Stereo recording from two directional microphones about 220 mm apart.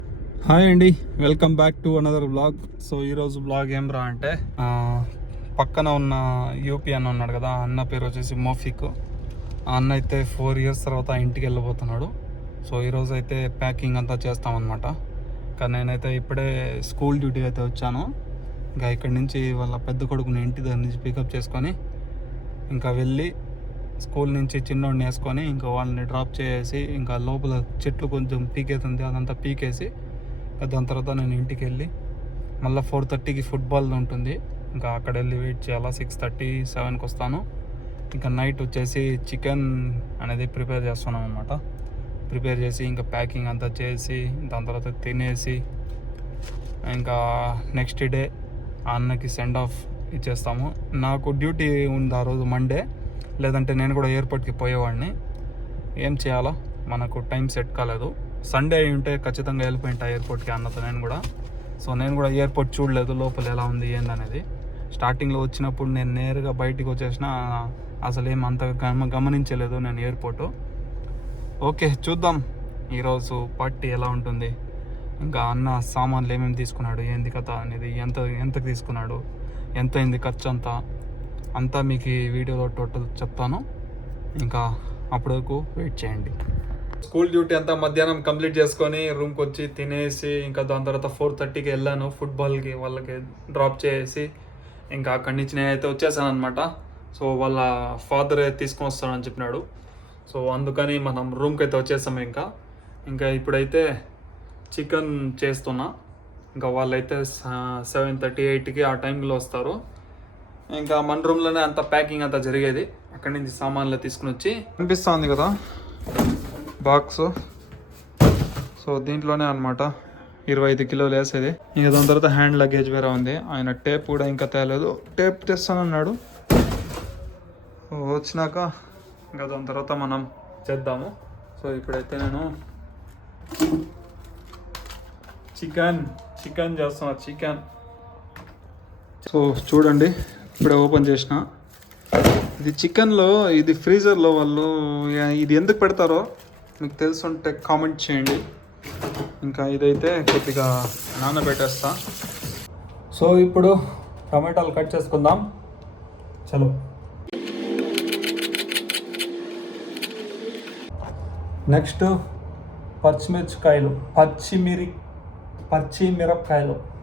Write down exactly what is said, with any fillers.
Hi అండి, welcome back to another blog. So ఈరోజు blog ఏం రా అంటే పక్కన ఉన్న యూపీ అన్న ఉన్నాడు కదా, అన్న పేరు వచ్చేసి మోఫిక్. ఆ అన్న అయితే ఫోర్ ఇయర్స్ తర్వాత ఇంటికి వెళ్ళిపోతున్నాడు. సో ఈరోజు అయితే ప్యాకింగ్ అంతా చేస్తామన్నమాట. కానీ నేనైతే ఇప్పుడే స్కూల్ డ్యూటీకి అయితే వచ్చాను. ఇంకా ఇక్కడి నుంచి వాళ్ళ పెద్ద కొడుకుని ఇంటి దగ్గర నుంచి పికప్ చేసుకొని ఇంకా వెళ్ళి స్కూల్ నుంచి చిన్నోడిని వేసుకొని ఇంకా వాళ్ళని డ్రాప్ చేసి ఇంకా లోపల చెట్లు కొంచెం పీకేతుంది, అదంతా పీకేసి దాని తర్వాత నేను ఇంటికి వెళ్ళి మళ్ళీ ఫోర్ థర్టీకి ఫుట్బాల్ ఉంటుంది. ఇంకా అక్కడ వెళ్ళి వెయిట్ చేయాలా. సిక్స్ థర్టీ సెవెన్కి వస్తాను. ఇంకా నైట్ వచ్చేసి చికెన్ అనేది ప్రిపేర్ చేస్తున్నాం అనమాట. ప్రిపేర్ చేసి ఇంకా ప్యాకింగ్ అంతా చేసి దాని తర్వాత తినేసి ఇంకా నెక్స్ట్ డే ఆ అన్నకి సెండ్ ఆఫ్ ఇచ్చేస్తాము. నాకు డ్యూటీ ఉంది ఆ రోజు మండే, లేదంటే నేను కూడా ఎయిర్పోర్ట్కి పోయేవాడిని. ఏం చేయాలా, మనకు టైం సెట్ కాలేదు. సండే ఉంటే ఖచ్చితంగా వెళ్ళిపోయింటా ఎయిర్పోర్ట్కి అన్నతో నేను కూడా. సో నేను కూడా ఎయిర్పోర్ట్ చూడలేదు లోపల ఎలా ఉంది ఏందనేది. స్టార్టింగ్లో వచ్చినప్పుడు నేను నేరుగా బయటికి వచ్చేసిన, అసలు ఏం అంత గమ గమనించలేదు నేను ఎయిర్పోర్టు. ఓకే, చూద్దాం ఈరోజు పార్టీ ఎలా ఉంటుంది. ఇంకా అన్న సామాన్లు ఏమేమి తీసుకున్నాడు, ఏంది కథ అనేది, ఎంత ఎంతకు తీసుకున్నాడు, ఎంత అయింది ఖర్చు అంతా అంతా మీకు ఈ వీడియోలో టోటల్ చెప్తాను. ఇంకా అప్పటి వరకు వెయిట్ చేయండి. స్కూల్ డ్యూటీ అంతా మధ్యాహ్నం కంప్లీట్ చేసుకొని రూమ్కి వచ్చి తినేసి ఇంకా దాని తర్వాత ఫోర్ థర్టీకి వెళ్ళాను ఫుట్బాల్కి, వాళ్ళకి డ్రాప్ చేసి ఇంకా అక్కడి నుంచి నేనైతే వచ్చేసాను అనమాట. సో వాళ్ళ ఫాదర్ తీసుకొని వస్తానని చెప్పినాడు. సో అందుకని మనం రూమ్కి అయితే వచ్చేసాము. ఇంకా ఇంకా ఇప్పుడైతే చికెన్ చేస్తున్నా. ఇంకా వాళ్ళైతే సెవెన్ థర్టీ ఎయిట్కి ఆ టైంలో వస్తారు. ఇంకా మన రూమ్లోనే అంత ప్యాకింగ్ అంతా జరిగేది. అక్కడి నుంచి సామాన్లు తీసుకుని వచ్చి కనిపిస్తుంది కదా బాక్స్. సో దీంట్లోనే అనమాట ఇరవై ఐదు కిలోలు వేసేది. ఇంకా దాని తర్వాత హ్యాండ్ లగేజ్ వేరే ఉంది. ఆయన టేప్ కూడా ఇంకా తేలేదు, టేప్ తెస్తానన్నాడు. వచ్చినాక ఇంకా దాని తర్వాత మనం చేద్దాము. సో ఇప్పుడైతే నేను చికెన్ చికెన్ చేస్తున్నా చికెన్. సో చూడండి, ఇప్పుడే ఓపెన్ చేసిన. ఇది చికెన్లో ఇది ఫ్రీజర్లో వాళ్ళు ఇది ఎందుకు పెడతారో మీకు తెలుసుంటే కామెంట్ చేయండి. ఇంకా ఇదైతే కొద్దిగా నానబెట్టేస్తా. సో ఇప్పుడు టమాటాలు కట్ చేసుకుందాం. చలో. నెక్స్ట్ పచ్చిమిరపకాయలు పచ్చిమిరి పచ్చిమిరపకాయలు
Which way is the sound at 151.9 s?
Centre (ahead or behind).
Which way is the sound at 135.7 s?
Centre (ahead or behind).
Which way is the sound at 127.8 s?
10° left (ahead or behind).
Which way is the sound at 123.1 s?
15° left (ahead or behind).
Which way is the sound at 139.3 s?
20° left (ahead or behind).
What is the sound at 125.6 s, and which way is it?
Speech, 15° left (ahead or behind).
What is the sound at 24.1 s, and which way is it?
Speech, 5° right (ahead or behind).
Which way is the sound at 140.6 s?
25° left (ahead or behind).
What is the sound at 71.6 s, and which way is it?
Speech, 5° right (ahead or behind).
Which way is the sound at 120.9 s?
10° left (ahead or behind).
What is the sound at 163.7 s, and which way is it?
A man's voice, 10° right (ahead or behind).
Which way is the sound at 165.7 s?
15° right (ahead or behind).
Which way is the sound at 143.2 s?
20° left (ahead or behind).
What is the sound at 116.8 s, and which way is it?
Speech, 10° left (ahead or behind).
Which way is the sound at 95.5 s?
Centre (ahead or behind).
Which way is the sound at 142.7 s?
20° left (ahead or behind).